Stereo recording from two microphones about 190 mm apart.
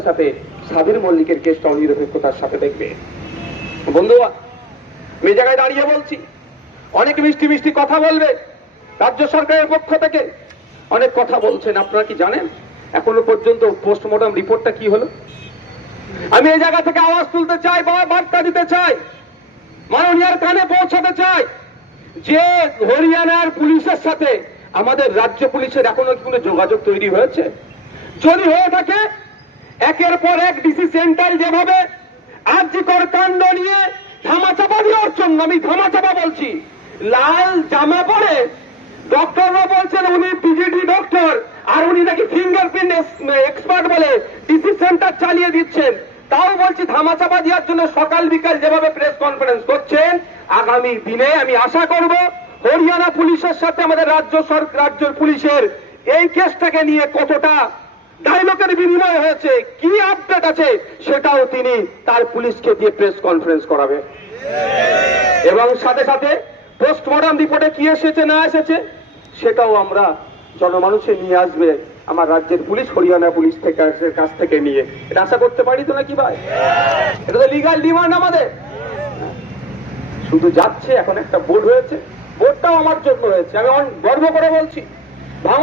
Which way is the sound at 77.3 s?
35° left (ahead or behind).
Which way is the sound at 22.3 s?
35° left (ahead or behind).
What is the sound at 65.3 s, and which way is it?
A man's voice, 35° left (ahead or behind).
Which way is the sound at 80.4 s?
35° left (ahead or behind).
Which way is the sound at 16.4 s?
40° left (ahead or behind).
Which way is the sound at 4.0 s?
40° left (ahead or behind).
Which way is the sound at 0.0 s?
45° left (ahead or behind).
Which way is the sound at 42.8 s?
40° left (ahead or behind).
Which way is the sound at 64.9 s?
20° left (ahead or behind).